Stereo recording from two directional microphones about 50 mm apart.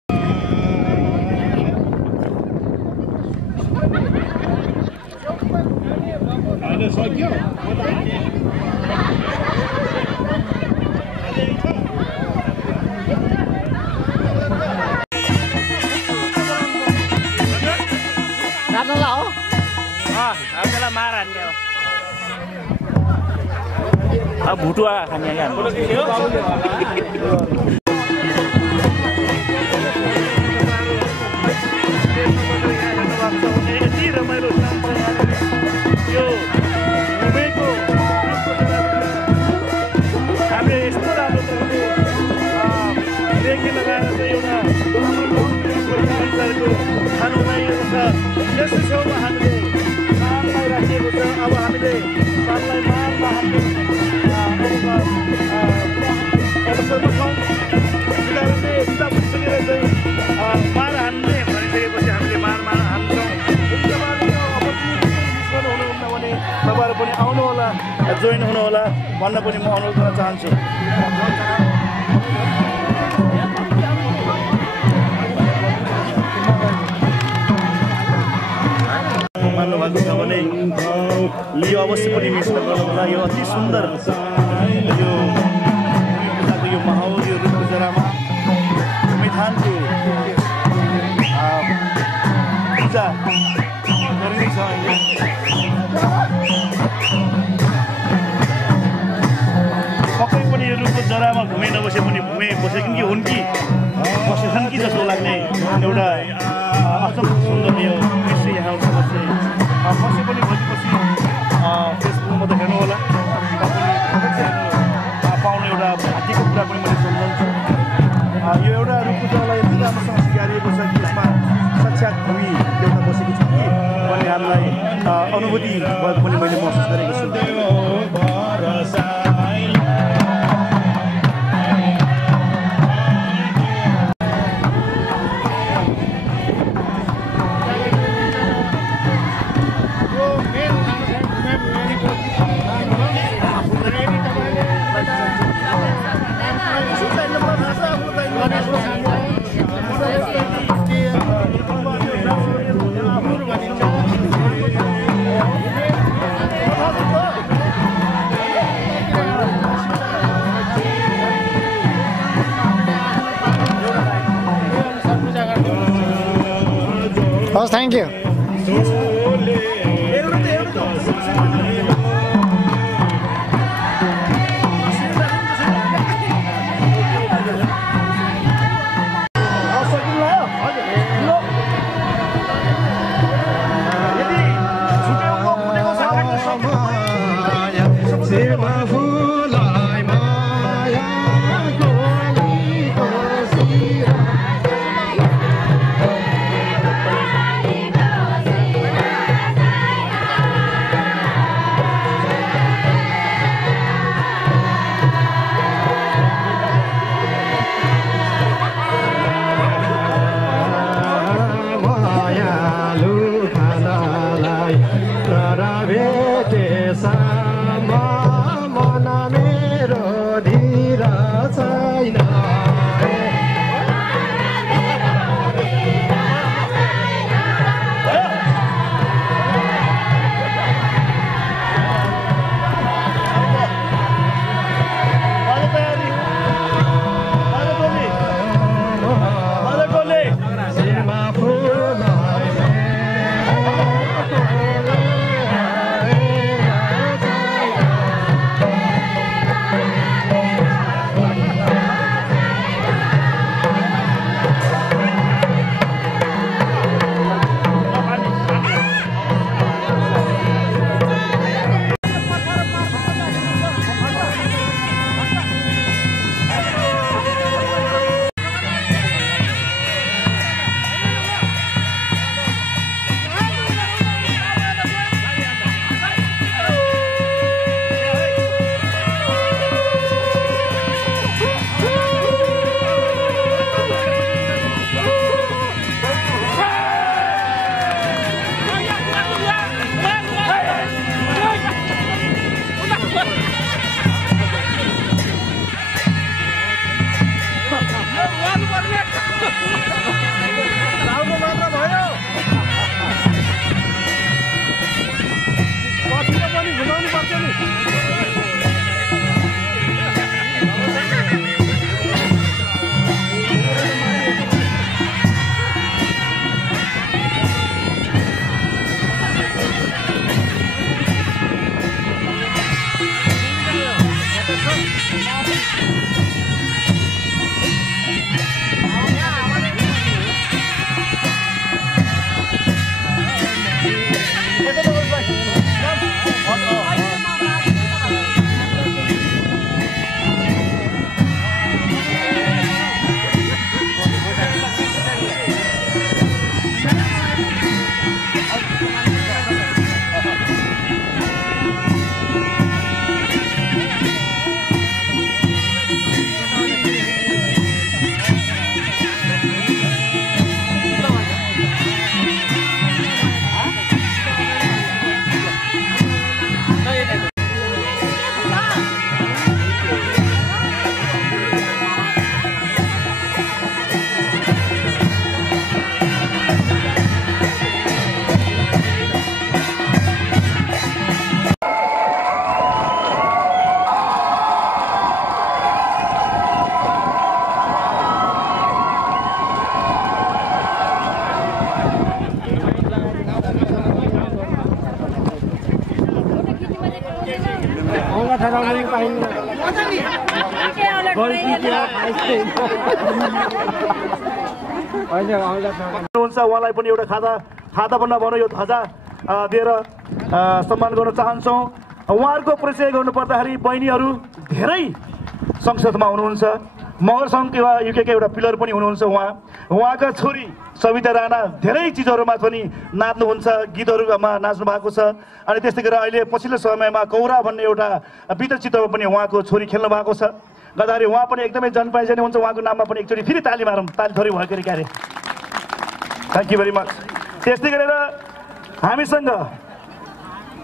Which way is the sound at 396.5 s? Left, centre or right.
Right.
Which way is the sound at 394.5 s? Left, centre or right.
Right.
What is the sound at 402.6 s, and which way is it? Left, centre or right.
A man's voice, right.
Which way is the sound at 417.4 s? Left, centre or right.
Right.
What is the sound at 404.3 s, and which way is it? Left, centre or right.
Chatter, right.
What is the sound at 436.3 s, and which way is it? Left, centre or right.
A man's voice, left.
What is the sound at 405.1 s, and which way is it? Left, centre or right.
A man's voice, right.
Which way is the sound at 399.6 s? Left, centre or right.
Right.